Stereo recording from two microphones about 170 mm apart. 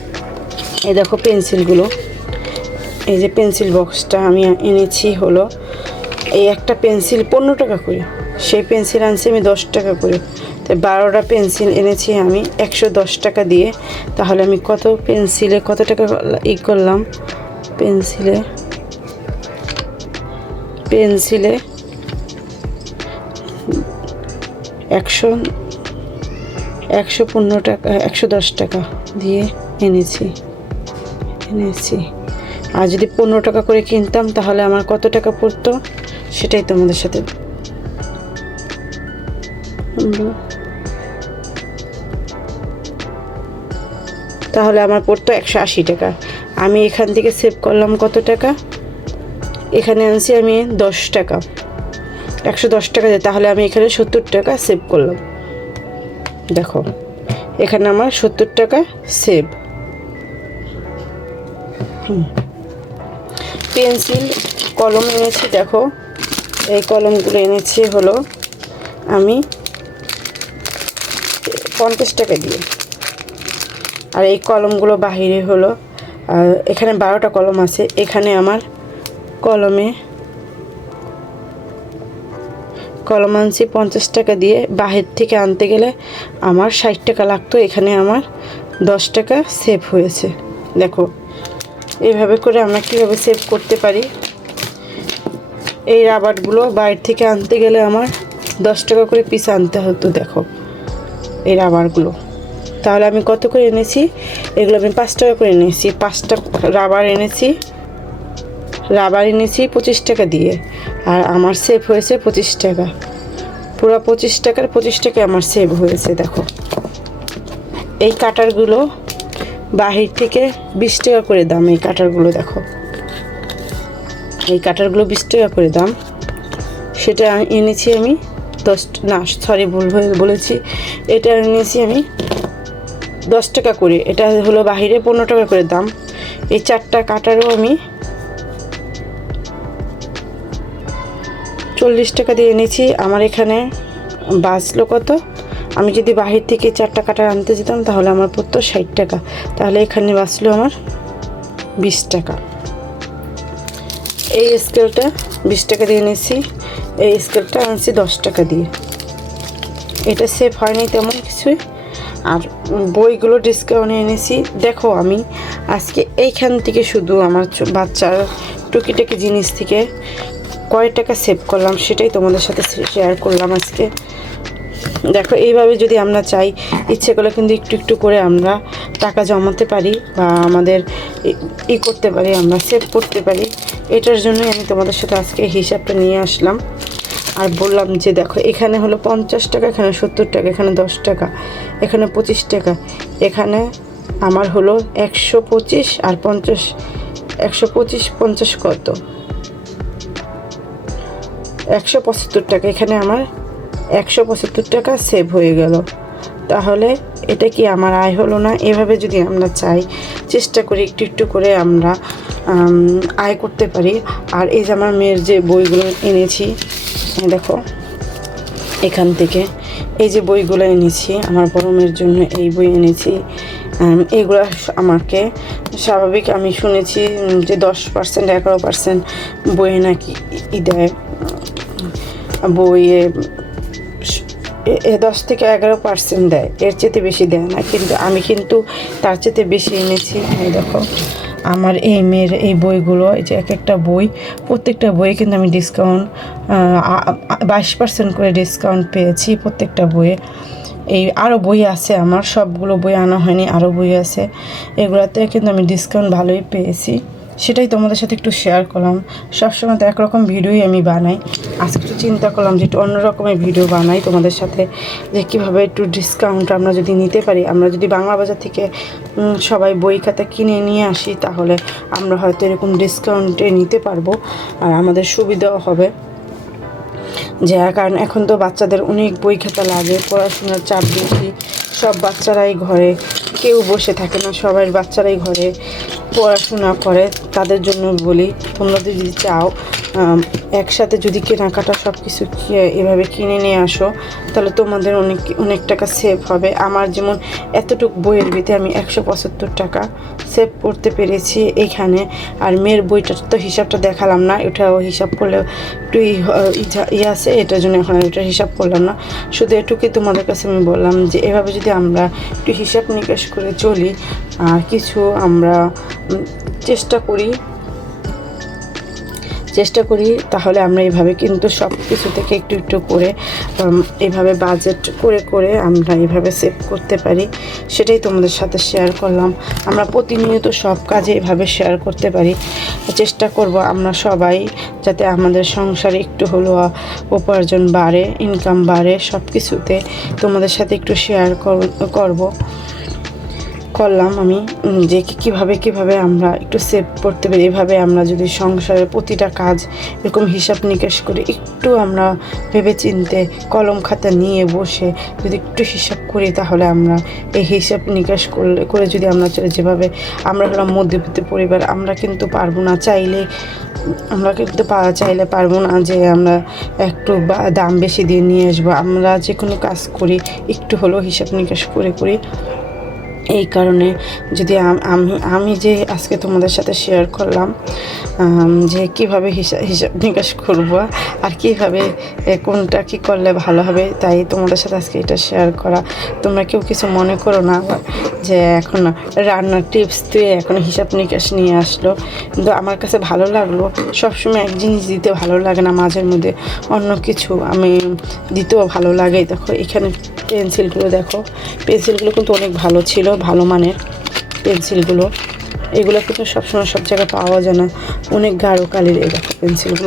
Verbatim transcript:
এই দেখো পেন্সিলগুলো, এই যে পেন্সিল বক্সটা আমি এনেছি হলো এই একটা পেন্সিল পনেরো টাকা করে, সেই পেন্সিল আনছি আমি দশ টাকা করে, তো বারোটা পেন্সিল এনেছি আমি একশো দশ টাকা দিয়ে। তাহলে আমি কত পেন্সিলে কত টাকা ই করলাম, পেন্সিলে পেন্সিলে একশো একশো পনেরো টাকা একশো দশ টাকা দিয়ে এনেছি এনেছি আর যদি পনেরো টাকা করে কিনতাম তাহলে আমার কত টাকা পড়তো সেটাই তোমাদের সাথে তাহলে আমার পড়তো একশো আশি টাকা। আমি এখান থেকে সেভ করলাম কত টাকা, এখানে আনছি আমি দশ টাকা, একশো দশ টাকা দিয়ে, তাহলে আমি এখানে সত্তর টাকা সেভ করলাম। দেখো এখানে আমার সত্তর টাকা সেভ। হুম পেন্সিল কলম এনেছি, দেখো এই কলমগুলো এনেছি হলো আমি পঞ্চাশ টাকা দিয়ে, আর এই কলমগুলো বাহিরে হলো এখানে বারোটা কলম আছে, এখানে আমার কলমে কলম আনছি পঞ্চাশ টাকা দিয়ে, বাহির থেকে আনতে গেলে আমার ষাট টাকা লাগতো, এখানে আমার দশ টাকা সেভ হয়েছে। দেখো এইভাবে করে আমরা কীভাবে সেভ করতে পারি। এই রাবারগুলো বাইরে থেকে আনতে গেলে আমার দশ টাকা করে পিস আনতে হতো, দেখো এই রাবারগুলো, তাহলে আমি কত করে এনেছি, এগুলো আমি পাঁচ টাকা করে এনেছি, পাঁচটা রাবার এনেছি রাবার এনেছি পঁচিশ টাকা দিয়ে, আর আমার সেভ হয়েছে পঁচিশ টাকা, পুরো পঁচিশ টাকার পঁচিশ টাকা আমার সেভ হয়েছে। দেখো এই কাটারগুলো বাহির থেকে বিশ টাকা করে দাম, এই কাটারগুলো দেখো এই কাটারগুলো বিশ টাকা করে দাম, সেটা এনেছি আমি দশ না সরি ভুল হয়ে বলেছি, এটা এনেছি আমি দশ টাকা করে, এটা হলো বাহিরে পনেরো টাকা করে দাম। এই চারটা কাটারও আমি চল্লিশ টাকা দিয়ে এনেছি, আমার এখানে বাঁচলো কত, আমি যদি বাহির থেকে চারটা কাটার আনতে যেতাম তাহলে আমার পড়তো ষাট টাকা, তাহলে এখানে বাঁচলো আমার বিশ টাকা। এই স্কেলটা বিশ টাকা দিয়ে এনেছি, এই স্কেলটা আনছি দশ টাকা দিয়ে, এটা সেভ হয়নি তেমন কিছুই। আর বইগুলো ডিসকাউন্টে এনেছি, দেখো আমি আজকে এইখান থেকে শুধু আমার বাচ্চার টুকিটাকি জিনিস থেকে কয় টাকা সেভ করলাম সেটাই তোমাদের সাথে শেয়ার করলাম আজকে। দেখো এইভাবে যদি আমরা চাই ইচ্ছে করলে কিন্তু একটু একটু করে আমরা টাকা জমাতে পারি বা আমাদের ই করতে পারি, আমরা সেভ করতে পারি। এটার জন্যই আমি তোমাদের সাথে আজকে হিসাবটা নিয়ে আসলাম আর বললাম যে দেখো এখানে হলো পঞ্চাশ টাকা, এখানে সত্তর টাকা, এখানে দশ টাকা, এখানে পঁচিশ টাকা, এখানে আমার হলো একশো পঁচিশ আর পঞ্চাশ, একশো পঁচিশ পঞ্চাশ কত একশো পঁচাত্তর টাকা, এখানে আমার একশো পঁচাত্তর টাকা সেভ হয়ে গেল। তাহলে এটা কি আমার আয় হলো না? এভাবে যদি আমরা চাই, চেষ্টা করি একটু একটু করে আমরা আয় করতে পারি। আর এই যে আমার মেয়ের যে বইগুলো এনেছি, দেখো এখান থেকে এই যে বইগুলো এনেছি, আমার বড় মেয়ের জন্য এই বই এনেছি। এগুলো আমাকে স্বাভাবিক, আমি শুনেছি যে দশ পার্সেন্ট এগারো পার্সেন্ট বইয়ে নাকি ই দেয়, বইয়ে দশ থেকে এগারো পার্সেন্ট দেয়, এর চেয়ে বেশি দেয় না। কিন্তু আমি কিন্তু তার চেয়ে বেশি এনেছি। এই দেখো আমার এই মেয়ের এই বইগুলো, এই যে এক একটা বই, প্রত্যেকটা বইয়ে কিন্তু আমি ডিসকাউন্ট বাইশ পার্সেন্ট করে ডিসকাউন্ট পেয়েছি প্রত্যেকটা বইয়ে। এই আরও বই আছে আমার, সবগুলো বই আনা হয়নি, আরও বই আছে, এগুলোতে কিন্তু আমি ডিসকাউন্ট ভালোই পেয়েছি। সেটাই তোমাদের সাথে একটু শেয়ার করলাম। সবসময় তো একরকম ভিডিওই আমি বানাই, আজকে একটু চিন্তা করলাম যে একটু অন্য রকমের ভিডিও বানাই তোমাদের সাথে, যে কীভাবে একটু ডিসকাউন্ট আমরা যদি নিতে পারি। আমরা যদি বাংলা বাজার থেকে সবাই বই খাতা কিনে নিয়ে আসি, তাহলে আমরা হয়তো এরকম ডিসকাউন্টে নিতে পারবো, আর আমাদের সুবিধাও হবে। যে কারণ এখন তো বাচ্চাদের অনেক বই খাতা লাগে, পড়াশোনার চাপ বেশি, সব বাচ্চারাই ঘরে, কেউ বসে থাকে না, সবাই বাচ্চারাই ঘরে পড়াশোনা করে। তাদের জন্য বলি, তোমরা যদি চাও একসাথে যদি কেনাকাটা সব কিছু এভাবে কিনে নিয়ে আসো, তাহলে তোমাদের অনেক অনেক টাকা সেভ হবে। আমার যেমন এতটুকু বইয়ের ভিতরে আমি একশো পঁচাত্তর টাকা সেভ করতে পেরেছি এইখানে। আর মেয়ের বইটার তো হিসাবটা দেখালাম না, এটাও হিসাব করলে একটু ই আছে, এটার জন্য এখন এটার হিসাব করলাম না। শুধু এটুকুই তোমাদের কাছে আমি বললাম যে এভাবে যদি আমরা একটু হিসাব নিকাশ করে চলি, আর কিছু আমরা চেষ্টা করি চেষ্টা করি তাহলে আমরা এইভাবে কিন্তু সব কিছু থেকে একটু একটু করে এইভাবে বাজেট করে করে আমরা এইভাবে সেভ করতে পারি। সেটাই তোমাদের সাথে শেয়ার করলাম। আমরা প্রতিনিয়ত সব কাজে এইভাবে শেয়ার করতে পারি। চেষ্টা করব আমরা সবাই যাতে আমাদের সংসারে একটু হলেও উপার্জন বাড়ে, ইনকাম বাড়ে, সব কিছুতে তোমাদের সাথে একটু শেয়ার করব করলাম আমি যে কীভাবে কীভাবে আমরা একটু সেভ করতে পারি। এভাবে আমরা যদি সংসারের প্রতিটা কাজ এরকম হিসাব নিকাশ করে একটু আমরা ভেবে চিনতে কলম খাতা নিয়ে বসে যদি একটু হিসাব করি, তাহলে আমরা এই হিসাব নিকাশ করলে করে যদি আমরা চলে, যেভাবে আমরা হলাম মধ্যবিত্ত পরিবার, আমরা কিন্তু পারবো না চাইলে আমরা কিন্তু চাইলে পারবো না যে আমরা একটু দাম বেশি দিয়ে নিয়ে আসবো। আমরা যে কোনো কাজ করি একটু হলেও হিসাব নিকাশ করে করি। এই কারণে যদি আমি আমি যে আজকে তোমাদের সাথে শেয়ার করলাম যে কিভাবে হিসাব হিসাব নিকাশ করবো আর কিভাবে কোনটা কি করলে ভালো হবে, তাই তোমাদের সাথে আজকে এটা শেয়ার করা। তোমরা কেউ কিছু মনে করো না আবার যে এখন রান্নার টিপস দিয়ে এখন হিসাব নিকাশ নিয়ে আসলো। কিন্তু আমার কাছে ভালো লাগলো, সবসময় এক জিনিস দিতে ভালো লাগে না, মাঝের মধ্যে অন্য কিছু আমি দিতেও ভালো লাগে। দেখো এখানে পেন্সিলগুলো, দেখো পেন্সিলগুলো কিন্তু অনেক ভালো ছিল, ভালো মানের পেন্সিলগুলো। এগুলো কিন্তু সবসময় সব জায়গায় পাওয়া যায় না, অনেক গাঢ় কালির এই দেখো পেন্সিলগুলো।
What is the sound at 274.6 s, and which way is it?
Speech, 35° left (ahead or behind).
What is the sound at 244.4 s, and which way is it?
Speech, 5° right (ahead or behind).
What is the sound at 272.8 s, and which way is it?
A woman's voice, 25° left (ahead or behind).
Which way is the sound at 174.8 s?
10° left (ahead or behind).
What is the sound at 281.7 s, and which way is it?
Speech, 25° left (ahead or behind).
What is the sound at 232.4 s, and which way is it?
Speech, 5° left (ahead or behind).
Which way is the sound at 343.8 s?
5° right (ahead or behind).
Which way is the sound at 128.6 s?
15° left (ahead or behind).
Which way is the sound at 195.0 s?
10° right (ahead or behind).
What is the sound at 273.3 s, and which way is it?
A woman's voice, 15° left (ahead or behind).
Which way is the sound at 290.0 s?
15° left (ahead or behind).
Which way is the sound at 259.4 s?
15° right (ahead or behind).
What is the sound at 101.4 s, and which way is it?
A woman's voice, centre (ahead or behind).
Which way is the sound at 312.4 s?
10° left (ahead or behind).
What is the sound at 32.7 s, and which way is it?
Speech, centre (ahead or behind).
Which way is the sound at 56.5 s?
5° left (ahead or behind).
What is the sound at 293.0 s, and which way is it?
A woman's voice, 5° left (ahead or behind).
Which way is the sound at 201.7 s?
10° right (ahead or behind).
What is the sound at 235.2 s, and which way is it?
Speech, 15° right (ahead or behind).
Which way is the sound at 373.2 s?
Centre (ahead or behind).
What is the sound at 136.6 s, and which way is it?
Speech, 5° right (ahead or behind).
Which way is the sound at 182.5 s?
5° right (ahead or behind).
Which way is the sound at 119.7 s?
15° left (ahead or behind).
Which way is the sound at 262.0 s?
5° right (ahead or behind).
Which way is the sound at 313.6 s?
Centre (ahead or behind).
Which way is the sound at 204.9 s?
10° right (ahead or behind).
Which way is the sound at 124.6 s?
Centre (ahead or behind).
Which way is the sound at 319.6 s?
5° right (ahead or behind).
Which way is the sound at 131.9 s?
Centre (ahead or behind).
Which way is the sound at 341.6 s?
Centre (ahead or behind).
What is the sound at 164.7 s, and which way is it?
A woman's voice, centre (ahead or behind).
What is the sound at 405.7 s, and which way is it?
Speech, 5° left (ahead or behind).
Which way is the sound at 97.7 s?
15° left (ahead or behind).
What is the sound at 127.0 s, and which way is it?
A woman's voice, 15° left (ahead or behind).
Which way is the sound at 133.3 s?
15° left (ahead or behind).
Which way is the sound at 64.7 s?
15° left (ahead or behind).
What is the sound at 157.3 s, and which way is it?
A woman's voice, 10° left (ahead or behind).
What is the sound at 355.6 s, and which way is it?
A woman's voice, 5° right (ahead or behind).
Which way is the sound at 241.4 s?
Centre (ahead or behind).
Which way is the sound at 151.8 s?
5° left (ahead or behind).